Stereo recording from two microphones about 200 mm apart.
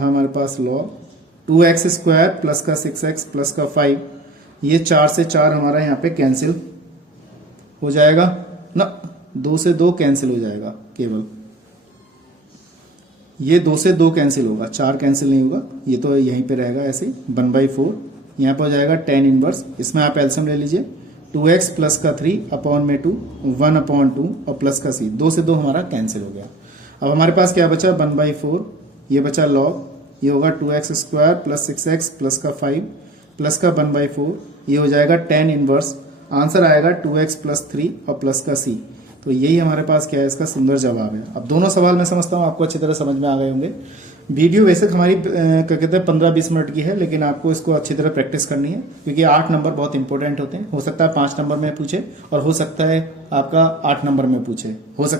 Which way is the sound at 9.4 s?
45° right (ahead or behind).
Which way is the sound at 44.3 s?
40° right (ahead or behind).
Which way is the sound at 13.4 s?
45° right (ahead or behind).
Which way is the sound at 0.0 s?
45° right (ahead or behind).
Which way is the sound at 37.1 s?
45° right (ahead or behind).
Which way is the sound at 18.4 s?
45° right (ahead or behind).